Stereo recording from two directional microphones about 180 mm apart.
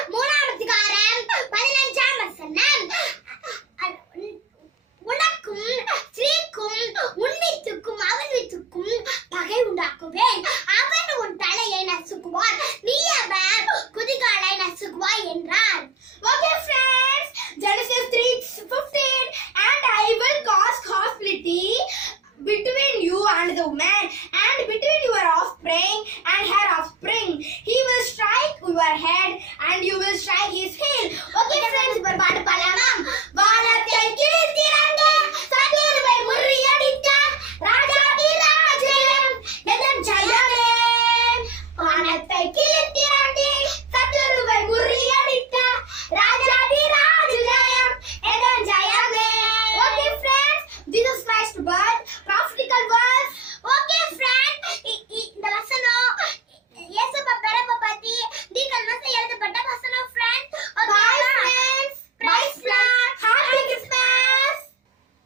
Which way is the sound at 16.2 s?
15° left (ahead or behind).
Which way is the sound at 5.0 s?
5° right (ahead or behind).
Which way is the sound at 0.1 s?
5° right (ahead or behind).